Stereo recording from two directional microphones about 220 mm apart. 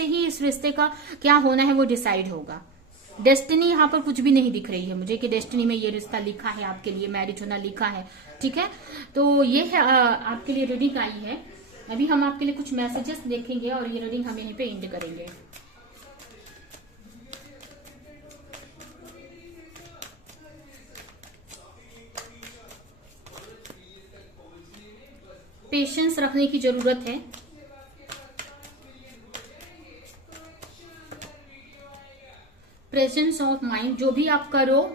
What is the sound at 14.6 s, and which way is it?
A woman's voice, 35° right (ahead or behind).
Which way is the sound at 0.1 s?
50° right (ahead or behind).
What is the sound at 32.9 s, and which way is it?
A woman's voice, 45° right (ahead or behind).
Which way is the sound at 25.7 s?
45° right (ahead or behind).